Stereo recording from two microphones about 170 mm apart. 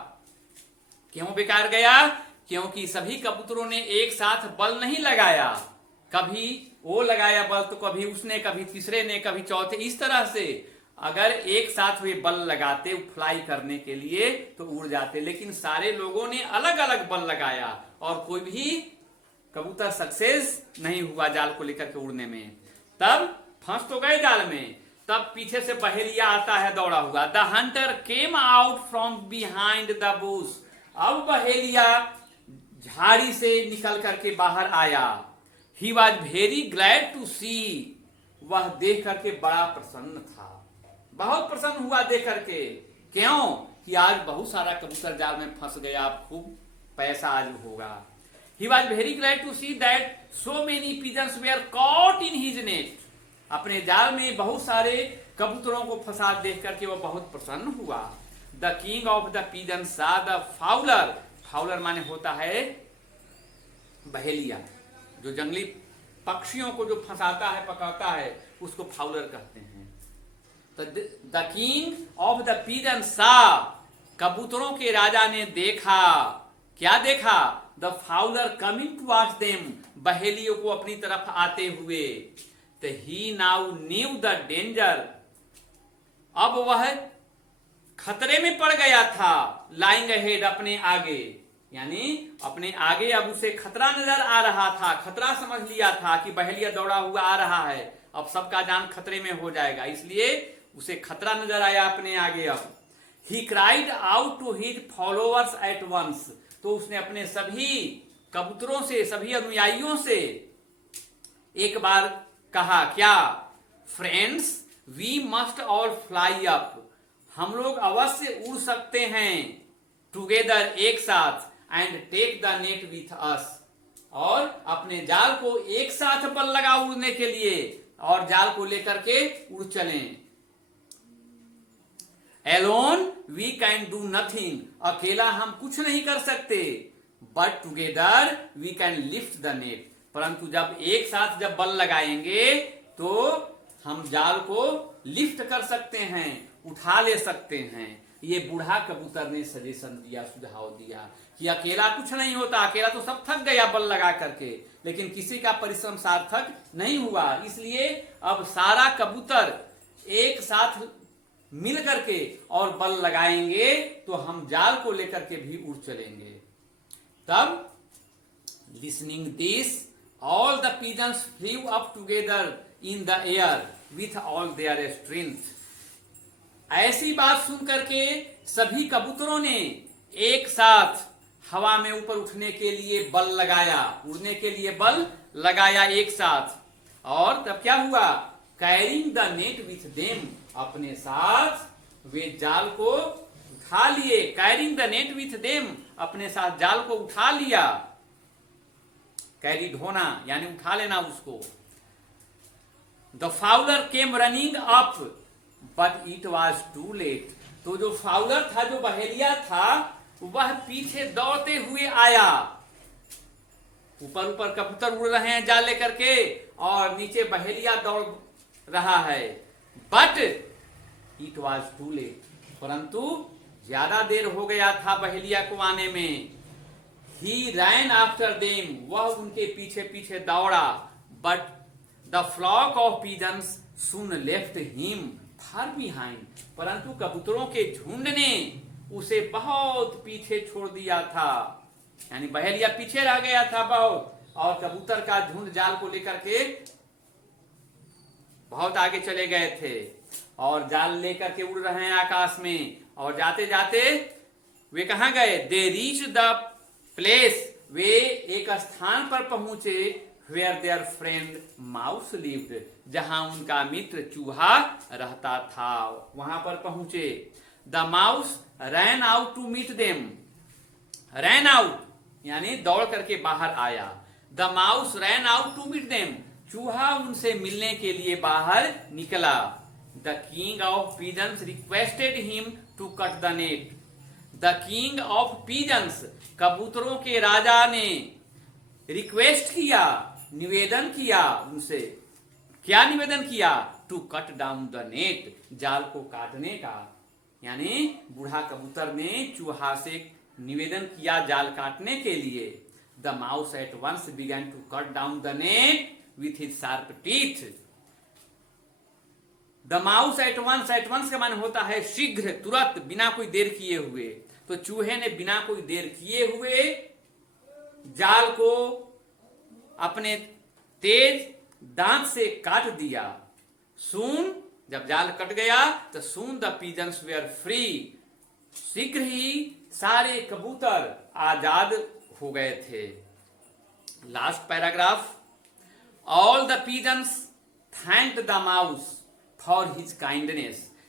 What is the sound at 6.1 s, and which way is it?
A man's voice, 5° right (ahead or behind).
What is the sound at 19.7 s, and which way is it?
A man's voice, 15° right (ahead or behind).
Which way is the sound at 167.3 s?
30° right (ahead or behind).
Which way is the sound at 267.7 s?
5° left (ahead or behind).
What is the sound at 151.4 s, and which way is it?
Speech, 25° right (ahead or behind).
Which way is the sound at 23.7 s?
10° right (ahead or behind).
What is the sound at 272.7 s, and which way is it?
A man's voice, 10° right (ahead or behind).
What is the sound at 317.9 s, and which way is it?
Speech, 15° right (ahead or behind).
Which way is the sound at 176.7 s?
15° right (ahead or behind).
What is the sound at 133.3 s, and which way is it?
Speech, 10° right (ahead or behind).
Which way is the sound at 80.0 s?
Centre (ahead or behind).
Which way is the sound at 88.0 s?
Centre (ahead or behind).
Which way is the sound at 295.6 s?
5° right (ahead or behind).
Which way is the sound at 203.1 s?
5° right (ahead or behind).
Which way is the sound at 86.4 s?
Centre (ahead or behind).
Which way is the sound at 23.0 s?
5° left (ahead or behind).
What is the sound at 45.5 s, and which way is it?
Speech, 25° left (ahead or behind).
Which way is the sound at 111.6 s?
10° right (ahead or behind).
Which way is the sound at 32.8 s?
10° left (ahead or behind).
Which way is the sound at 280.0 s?
10° right (ahead or behind).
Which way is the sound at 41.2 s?
15° left (ahead or behind).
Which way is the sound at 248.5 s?
Centre (ahead or behind).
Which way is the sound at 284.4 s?
Centre (ahead or behind).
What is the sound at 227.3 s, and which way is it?
A man's voice, 20° right (ahead or behind).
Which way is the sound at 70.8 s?
25° left (ahead or behind).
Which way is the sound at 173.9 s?
15° right (ahead or behind).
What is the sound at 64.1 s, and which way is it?
Speech, 20° left (ahead or behind).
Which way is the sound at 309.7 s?
15° right (ahead or behind).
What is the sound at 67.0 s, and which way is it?
Speech, 5° right (ahead or behind).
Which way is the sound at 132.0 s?
Centre (ahead or behind).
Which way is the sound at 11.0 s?
10° right (ahead or behind).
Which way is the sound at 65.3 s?
Centre (ahead or behind).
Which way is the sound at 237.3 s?
Centre (ahead or behind).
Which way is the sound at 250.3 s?
15° right (ahead or behind).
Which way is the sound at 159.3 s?
Centre (ahead or behind).